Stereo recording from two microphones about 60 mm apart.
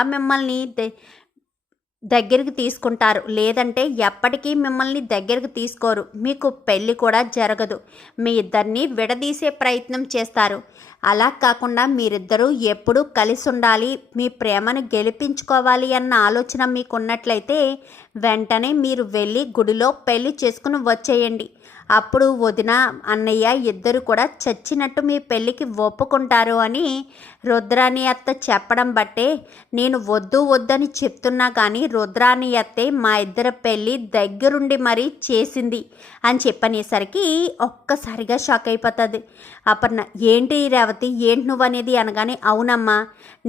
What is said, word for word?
మిమ్మల్ని దగ్గరికి తీసుకుంటారు, లేదంటే ఎప్పటికీ మిమ్మల్ని దగ్గరికి తీసుకోరు. మీకు పెళ్ళి కూడా జరగదు. మీ ఇద్దరిని విడదీసే ప్రయత్నం చేస్తారు. అలా కాకుండా మీరిద్దరూ ఎప్పుడూ కలిసి ఉండాలి, మీ ప్రేమను గెలిపించుకోవాలి అన్న ఆలోచన మీకు ఉన్నట్లయితే వెంటనే మీరు వెళ్ళి గుడిలో పెళ్లి చేసుకుని వచ్చేయండి. అప్పుడు వదిన అన్నయ్య ఇద్దరు కూడా చచ్చినట్టు మీ పెళ్ళికి ఒప్పుకుంటారు అని రుద్రాని అత్త చెప్పడం బట్టే నేను వద్దు వద్దని చెప్తున్నా కానీ రుద్రాని అత్తే మా ఇద్దరి పెళ్ళి దగ్గరుండి మరీ చేసింది అని చెప్పనేసరికి ఒక్కసారిగా షాక్ అయిపోతుంది అపర్ణ. ఏంటి రేవతి, ఏంటి నువ్వు అనేది అనగానే అవునమ్మా,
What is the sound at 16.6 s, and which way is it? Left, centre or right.
A woman's voice, left.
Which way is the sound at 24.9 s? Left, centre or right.
Left.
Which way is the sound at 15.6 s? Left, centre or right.
Left.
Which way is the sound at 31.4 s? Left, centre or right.
Left.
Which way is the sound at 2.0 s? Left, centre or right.
Centre.